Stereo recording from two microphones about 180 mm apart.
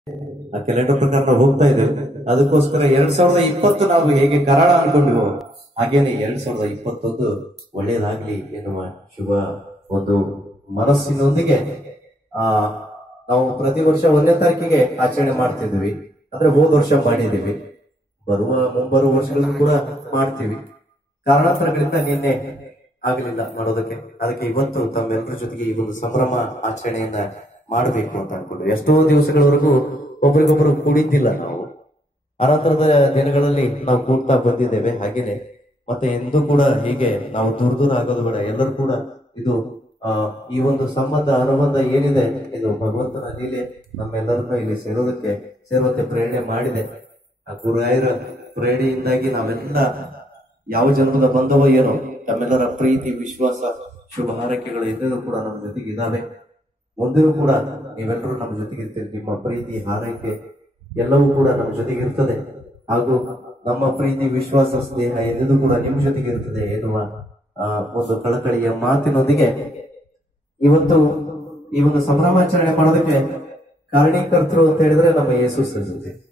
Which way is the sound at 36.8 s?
30° left (ahead or behind).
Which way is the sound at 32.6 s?
30° left (ahead or behind).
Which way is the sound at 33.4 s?
50° left (ahead or behind).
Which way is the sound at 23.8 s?
60° left (ahead or behind).